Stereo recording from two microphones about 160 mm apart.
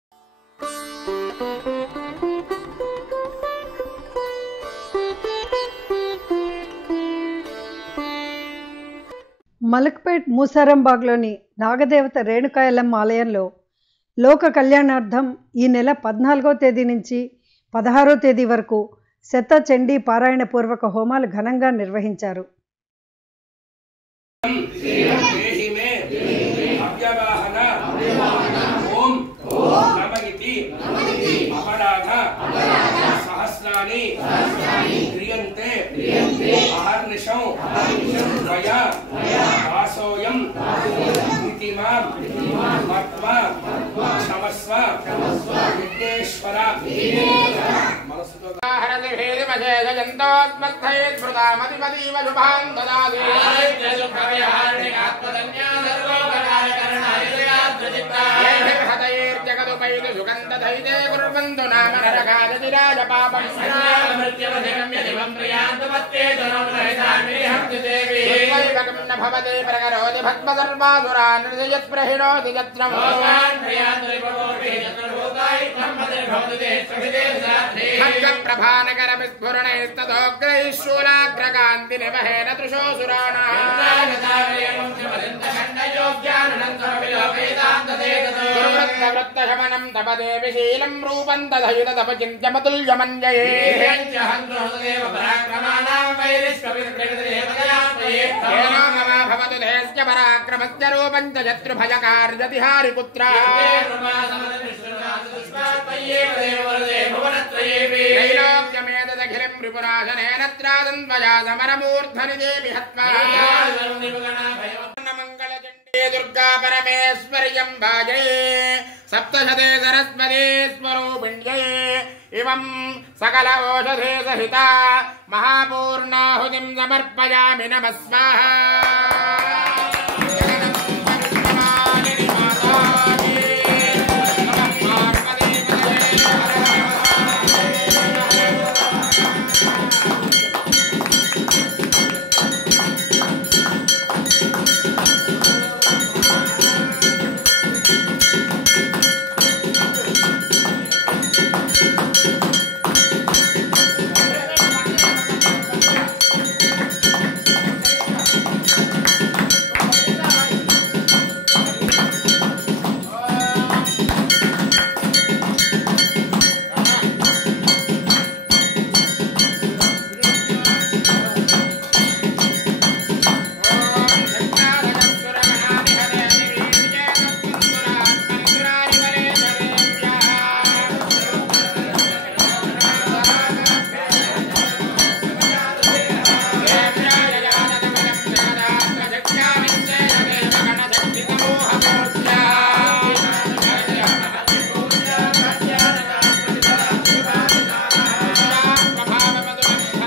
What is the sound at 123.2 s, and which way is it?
Speech, 10° right (ahead or behind).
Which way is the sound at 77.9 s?
90° right.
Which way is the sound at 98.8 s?
90° left.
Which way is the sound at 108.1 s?
90° right.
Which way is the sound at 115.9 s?
55° right (ahead or behind).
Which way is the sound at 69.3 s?
25° right (ahead or behind).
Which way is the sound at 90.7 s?
30° right (ahead or behind).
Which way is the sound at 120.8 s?
40° right (ahead or behind).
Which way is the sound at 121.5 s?
15° right (ahead or behind).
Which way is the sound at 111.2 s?
90° right.